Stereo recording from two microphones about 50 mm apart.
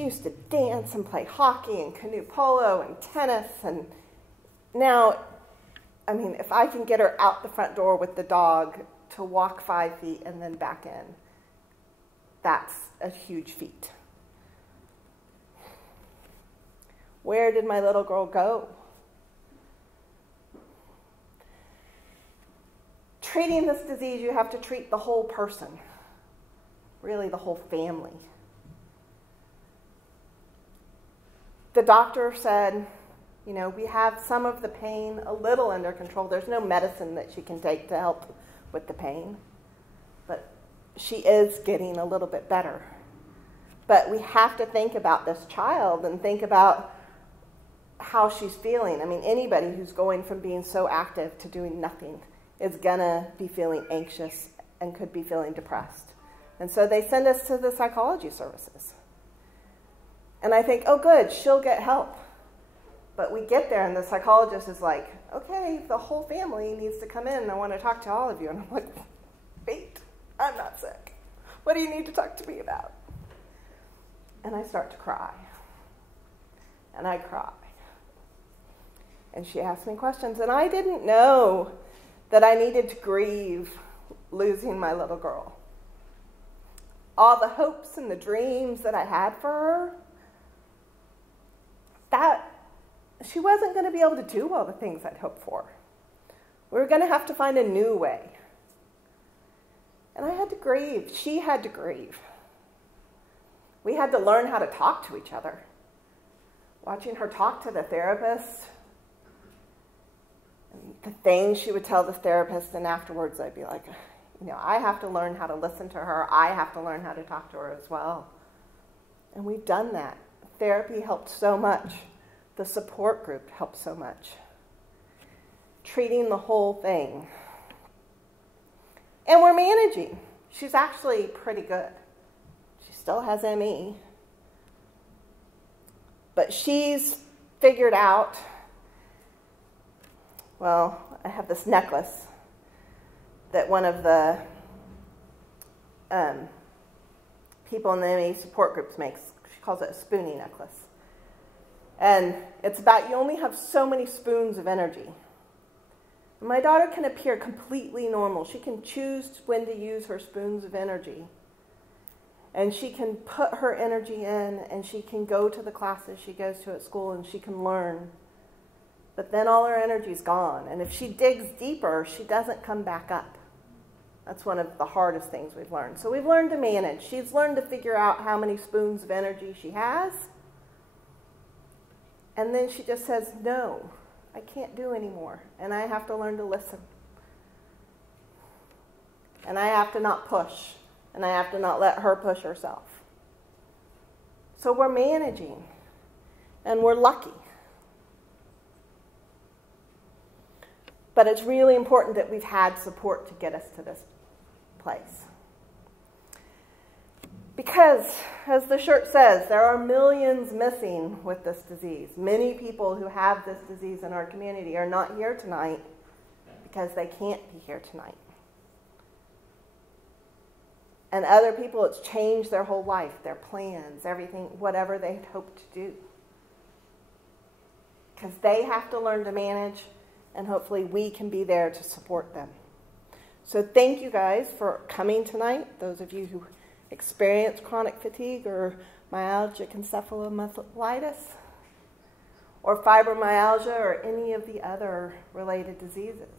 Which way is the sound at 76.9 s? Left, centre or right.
Right.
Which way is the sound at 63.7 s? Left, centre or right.
Right.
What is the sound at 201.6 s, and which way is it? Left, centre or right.
A woman's voice, right.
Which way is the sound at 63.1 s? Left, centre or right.
Right.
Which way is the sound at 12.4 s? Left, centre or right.
Right.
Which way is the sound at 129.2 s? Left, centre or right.
Right.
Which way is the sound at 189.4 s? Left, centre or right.
Right.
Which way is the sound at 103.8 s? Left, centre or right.
Right.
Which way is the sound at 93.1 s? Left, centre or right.
Right.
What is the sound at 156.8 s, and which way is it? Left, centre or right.
A woman's voice, right.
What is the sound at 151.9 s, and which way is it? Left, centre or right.
A woman's voice, right.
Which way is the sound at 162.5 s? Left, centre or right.
Right.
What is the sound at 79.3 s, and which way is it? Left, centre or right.
A woman's voice, right.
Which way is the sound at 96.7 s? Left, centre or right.
Right.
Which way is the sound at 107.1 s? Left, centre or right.
Right.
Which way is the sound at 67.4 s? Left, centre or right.
Right.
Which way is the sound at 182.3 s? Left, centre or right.
Right.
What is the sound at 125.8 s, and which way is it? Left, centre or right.
Speech, right.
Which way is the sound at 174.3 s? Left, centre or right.
Right.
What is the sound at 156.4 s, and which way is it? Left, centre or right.
A woman's voice, right.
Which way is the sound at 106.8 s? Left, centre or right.
Right.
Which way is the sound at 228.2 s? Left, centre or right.
Right.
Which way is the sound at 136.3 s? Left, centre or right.
Right.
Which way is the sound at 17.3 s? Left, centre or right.
Right.